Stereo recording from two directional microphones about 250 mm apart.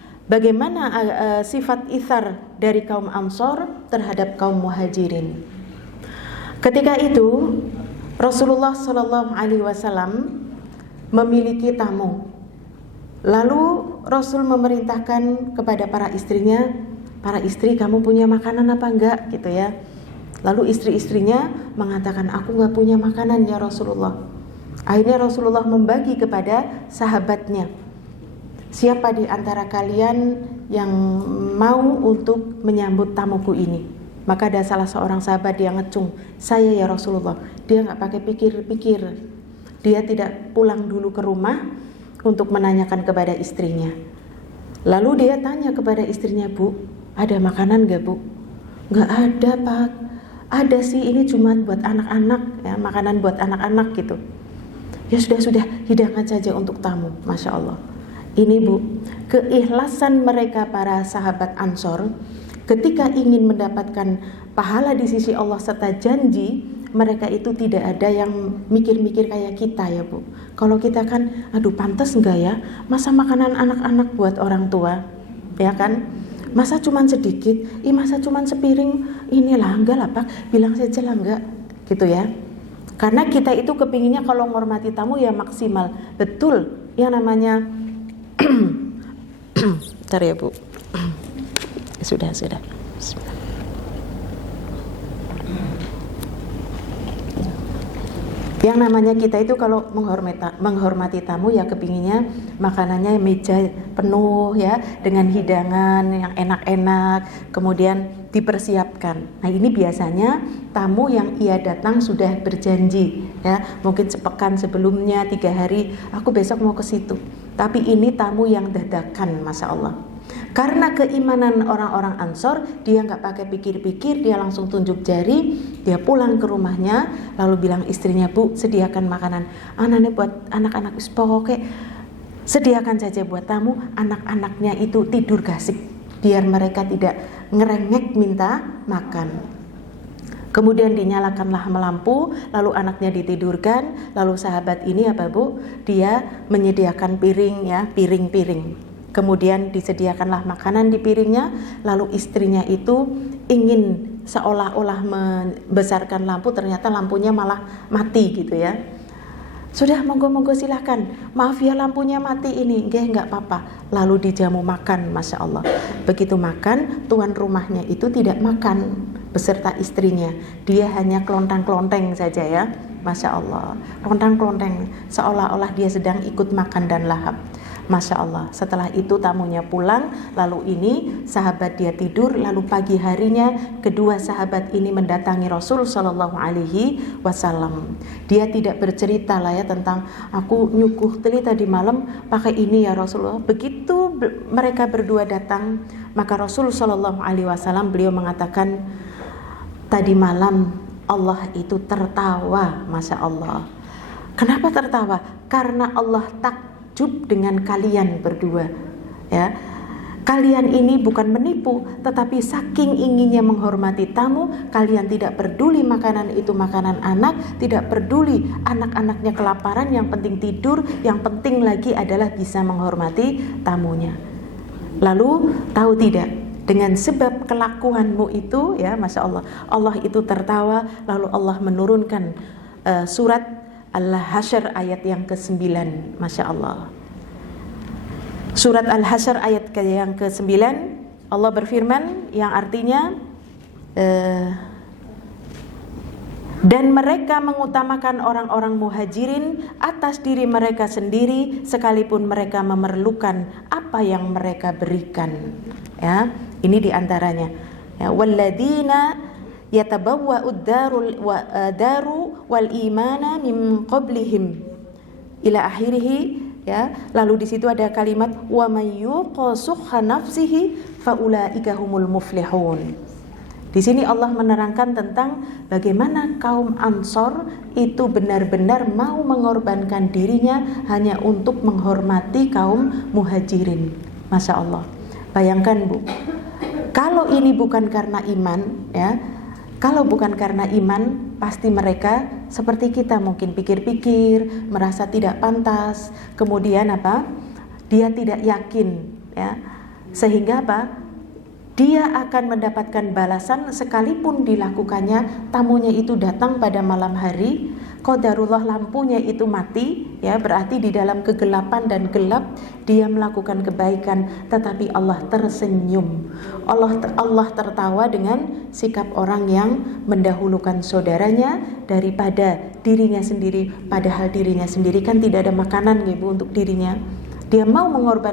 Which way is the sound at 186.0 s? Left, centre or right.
Left.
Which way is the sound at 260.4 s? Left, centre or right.
Centre.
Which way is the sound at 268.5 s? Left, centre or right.
Left.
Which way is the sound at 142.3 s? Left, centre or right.
Centre.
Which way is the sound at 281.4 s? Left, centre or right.
Left.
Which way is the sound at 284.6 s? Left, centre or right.
Centre.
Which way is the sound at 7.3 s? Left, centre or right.
Centre.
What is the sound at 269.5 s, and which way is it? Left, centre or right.
A woman's voice, centre.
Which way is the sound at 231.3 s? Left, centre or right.
Left.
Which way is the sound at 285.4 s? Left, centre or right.
Centre.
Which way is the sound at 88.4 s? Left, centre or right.
Centre.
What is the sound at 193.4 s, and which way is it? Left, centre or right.
A woman's voice, centre.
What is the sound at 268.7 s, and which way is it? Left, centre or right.
A woman's voice, centre.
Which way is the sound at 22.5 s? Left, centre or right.
Left.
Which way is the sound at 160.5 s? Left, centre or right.
Centre.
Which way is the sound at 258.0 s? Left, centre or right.
Centre.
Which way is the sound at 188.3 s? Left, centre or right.
Centre.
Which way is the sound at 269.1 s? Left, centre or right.
Left.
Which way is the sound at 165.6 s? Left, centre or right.
Centre.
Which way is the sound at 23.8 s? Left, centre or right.
Left.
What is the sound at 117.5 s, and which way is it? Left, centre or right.
A woman's voice, centre.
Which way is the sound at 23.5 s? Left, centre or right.
Centre.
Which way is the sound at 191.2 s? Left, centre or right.
Centre.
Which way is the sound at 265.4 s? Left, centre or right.
Centre.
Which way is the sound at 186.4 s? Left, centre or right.
Centre.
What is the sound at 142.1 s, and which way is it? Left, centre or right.
A woman's voice, left.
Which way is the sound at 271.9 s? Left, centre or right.
Centre.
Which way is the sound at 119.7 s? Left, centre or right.
Centre.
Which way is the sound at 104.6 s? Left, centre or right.
Centre.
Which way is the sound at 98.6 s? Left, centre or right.
Centre.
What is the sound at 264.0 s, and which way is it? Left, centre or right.
A woman's voice, centre.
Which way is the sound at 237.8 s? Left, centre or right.
Centre.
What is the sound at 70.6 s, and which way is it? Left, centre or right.
A woman's voice, centre.